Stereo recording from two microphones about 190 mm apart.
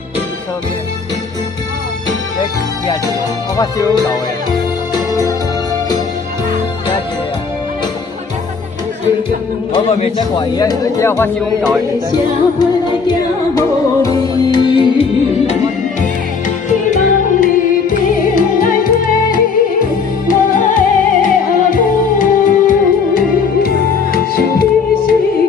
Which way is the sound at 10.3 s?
20° left (ahead or behind).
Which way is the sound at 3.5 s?
20° left (ahead or behind).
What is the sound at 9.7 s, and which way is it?
A man's voice, 35° left (ahead or behind).